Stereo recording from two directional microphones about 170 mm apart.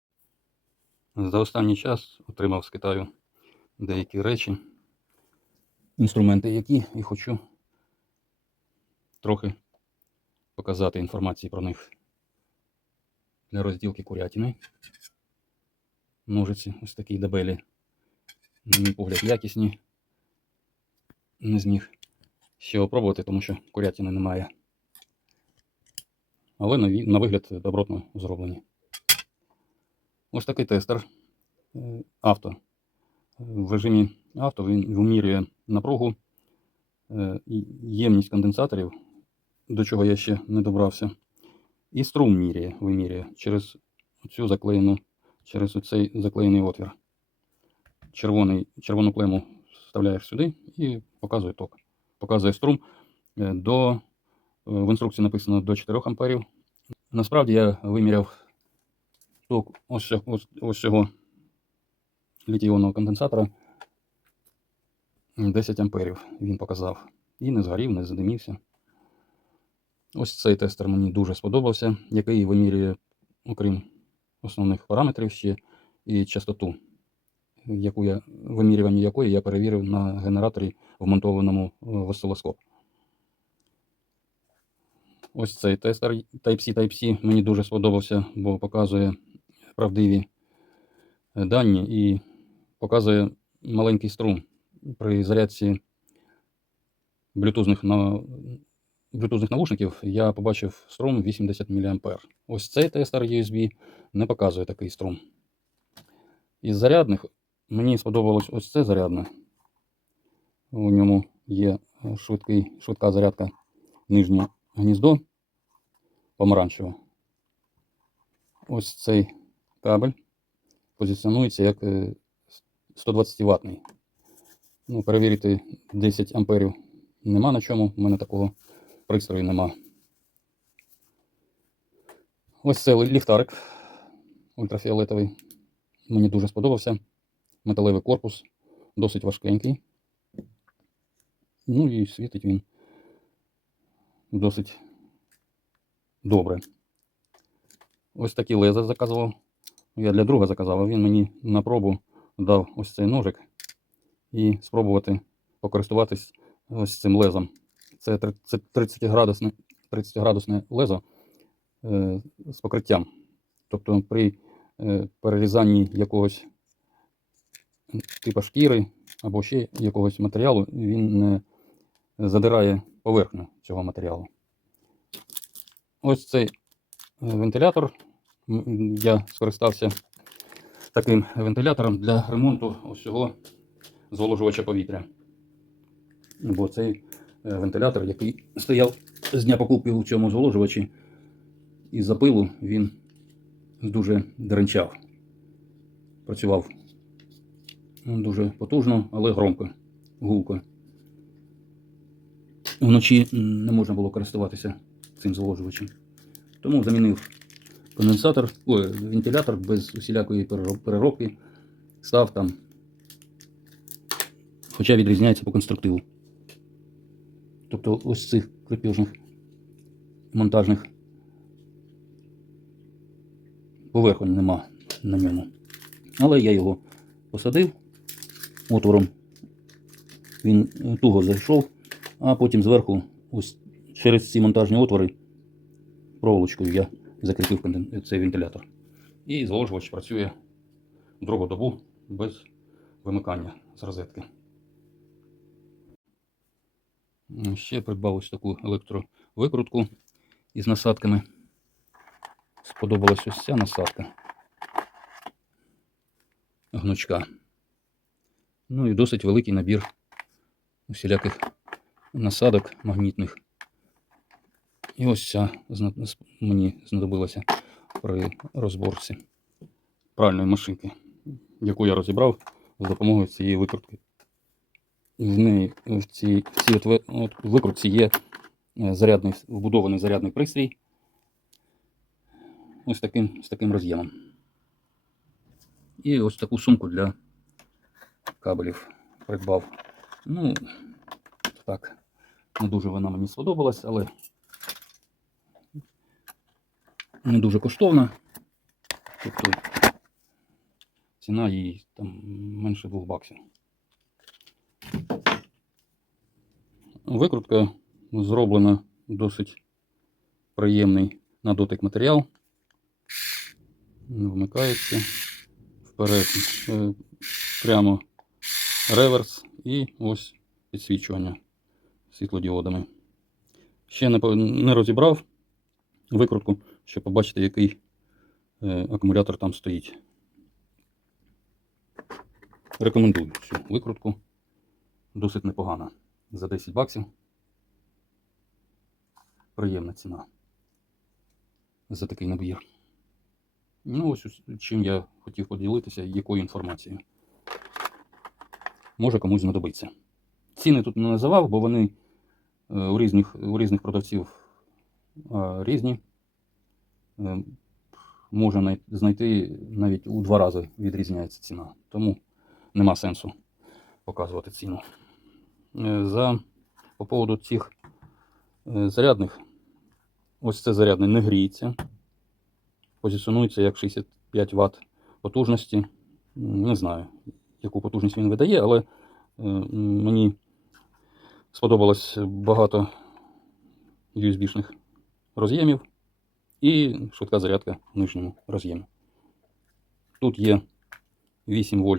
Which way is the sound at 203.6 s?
20° right (ahead or behind).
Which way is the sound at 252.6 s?
10° left (ahead or behind).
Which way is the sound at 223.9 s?
20° right (ahead or behind).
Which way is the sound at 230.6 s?
15° right (ahead or behind).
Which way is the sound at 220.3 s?
25° right (ahead or behind).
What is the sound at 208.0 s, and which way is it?
Speech, 30° right (ahead or behind).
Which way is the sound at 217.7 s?
20° right (ahead or behind).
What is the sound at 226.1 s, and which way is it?
Speech, 15° right (ahead or behind).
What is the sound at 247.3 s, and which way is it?
Speech, 10° left (ahead or behind).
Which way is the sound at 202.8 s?
40° right (ahead or behind).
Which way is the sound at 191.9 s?
15° right (ahead or behind).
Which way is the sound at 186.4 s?
15° right (ahead or behind).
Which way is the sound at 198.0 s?
20° right (ahead or behind).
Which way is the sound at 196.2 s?
15° right (ahead or behind).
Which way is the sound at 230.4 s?
20° right (ahead or behind).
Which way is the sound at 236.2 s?
20° right (ahead or behind).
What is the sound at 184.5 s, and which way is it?
Speech, 5° right (ahead or behind).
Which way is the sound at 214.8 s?
40° right (ahead or behind).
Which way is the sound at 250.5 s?
10° left (ahead or behind).